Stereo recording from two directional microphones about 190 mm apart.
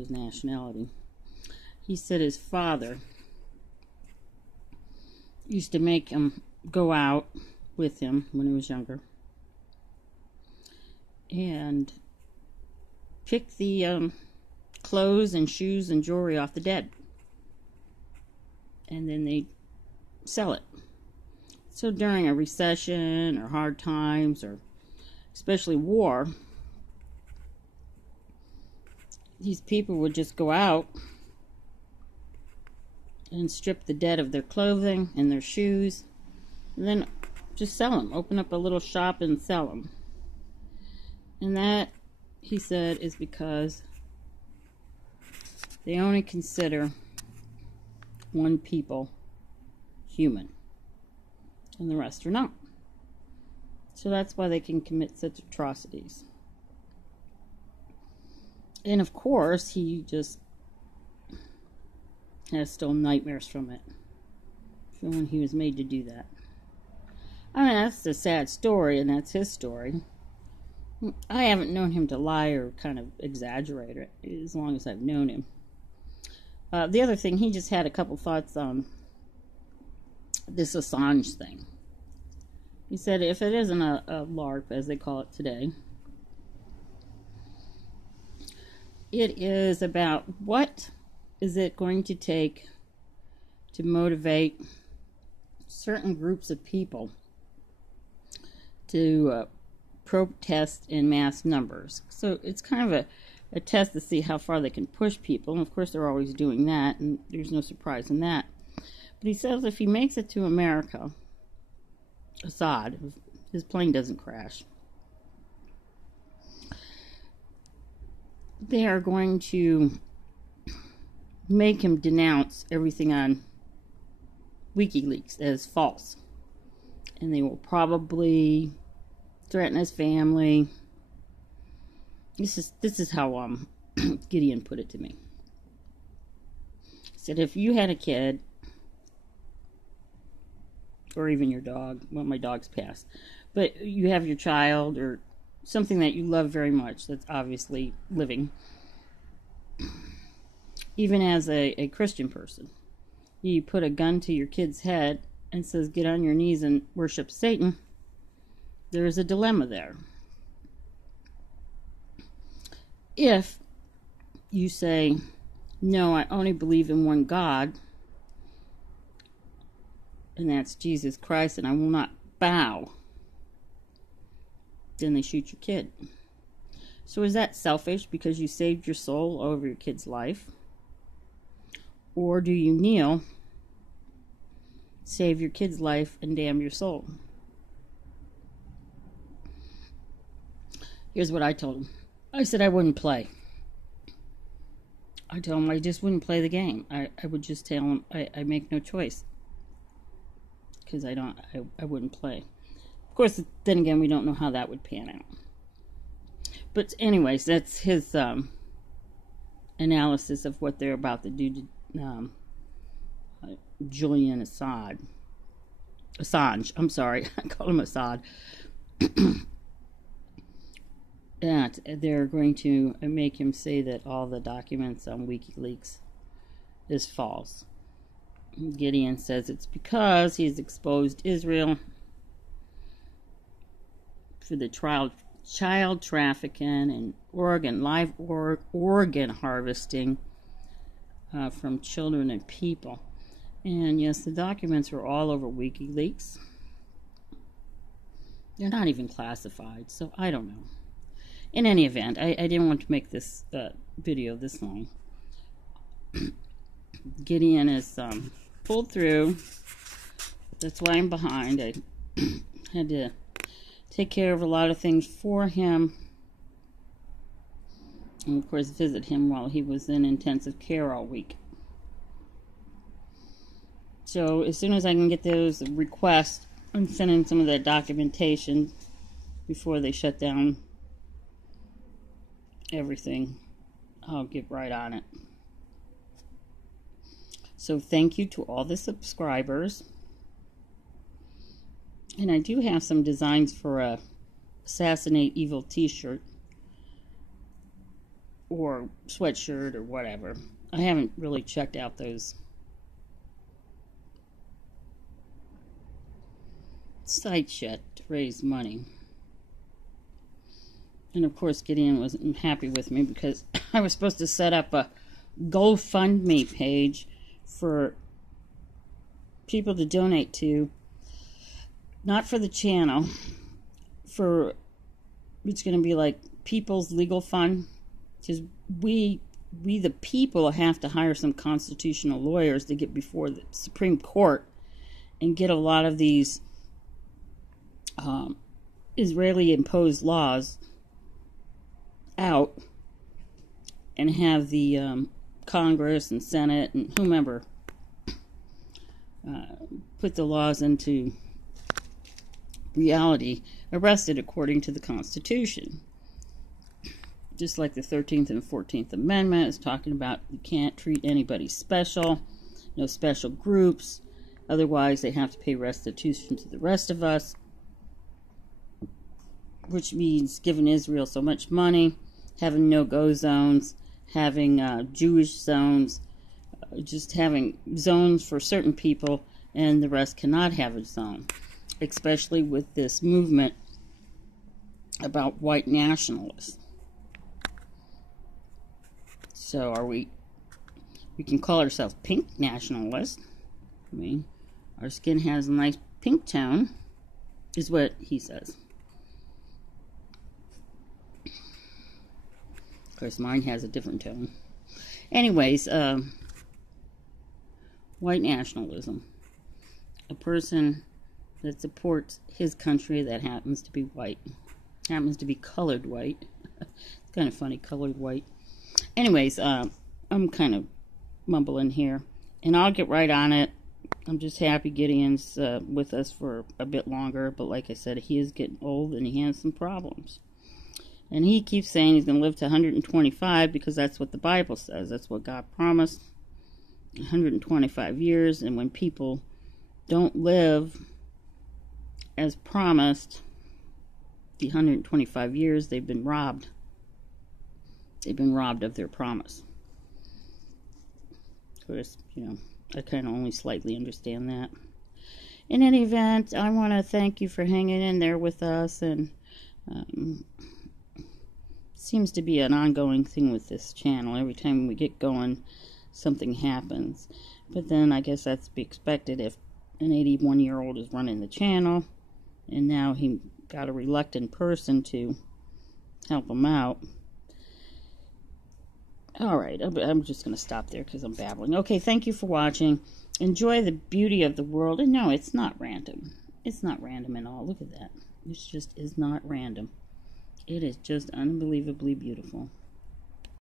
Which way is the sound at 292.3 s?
Centre (ahead or behind).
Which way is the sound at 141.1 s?
Centre (ahead or behind).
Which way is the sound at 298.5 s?
5° left (ahead or behind).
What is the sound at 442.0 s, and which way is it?
Speech, 5° left (ahead or behind).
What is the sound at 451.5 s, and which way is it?
Speech, 5° left (ahead or behind).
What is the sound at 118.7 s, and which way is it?
Speech, centre (ahead or behind).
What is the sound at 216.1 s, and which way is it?
Speech, centre (ahead or behind).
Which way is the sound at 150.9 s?
5° left (ahead or behind).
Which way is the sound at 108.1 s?
Centre (ahead or behind).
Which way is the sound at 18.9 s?
5° left (ahead or behind).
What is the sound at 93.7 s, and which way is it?
Speech, centre (ahead or behind).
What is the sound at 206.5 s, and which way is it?
Speech, centre (ahead or behind).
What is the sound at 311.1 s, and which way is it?
Speech, centre (ahead or behind).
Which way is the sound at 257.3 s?
5° left (ahead or behind).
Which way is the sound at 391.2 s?
5° left (ahead or behind).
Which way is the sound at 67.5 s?
5° left (ahead or behind).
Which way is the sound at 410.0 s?
5° left (ahead or behind).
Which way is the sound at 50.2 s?
5° left (ahead or behind).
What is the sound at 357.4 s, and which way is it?
Speech, centre (ahead or behind).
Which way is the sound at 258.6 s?
5° left (ahead or behind).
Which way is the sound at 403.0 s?
10° left (ahead or behind).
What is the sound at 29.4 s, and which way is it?
Speech, centre (ahead or behind).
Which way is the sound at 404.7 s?
10° left (ahead or behind).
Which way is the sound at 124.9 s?
5° right (ahead or behind).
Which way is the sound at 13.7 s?
10° left (ahead or behind).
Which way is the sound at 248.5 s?
5° left (ahead or behind).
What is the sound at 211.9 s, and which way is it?
Speech, centre (ahead or behind).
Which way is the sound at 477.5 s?
5° left (ahead or behind).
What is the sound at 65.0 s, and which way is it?
A woman's voice, centre (ahead or behind).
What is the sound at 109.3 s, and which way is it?
Speech, 5° right (ahead or behind).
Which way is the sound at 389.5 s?
10° left (ahead or behind).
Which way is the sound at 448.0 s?
5° left (ahead or behind).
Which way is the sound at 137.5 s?
5° left (ahead or behind).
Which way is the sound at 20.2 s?
5° left (ahead or behind).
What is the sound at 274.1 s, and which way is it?
Speech, 5° left (ahead or behind).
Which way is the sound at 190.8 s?
Centre (ahead or behind).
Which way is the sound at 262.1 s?
Centre (ahead or behind).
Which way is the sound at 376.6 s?
5° left (ahead or behind).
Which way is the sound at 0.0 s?
10° left (ahead or behind).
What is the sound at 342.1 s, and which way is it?
Speech, 5° left (ahead or behind).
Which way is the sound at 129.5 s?
5° left (ahead or behind).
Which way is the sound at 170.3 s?
10° left (ahead or behind).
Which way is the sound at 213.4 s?
Centre (ahead or behind).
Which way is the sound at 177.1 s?
Centre (ahead or behind).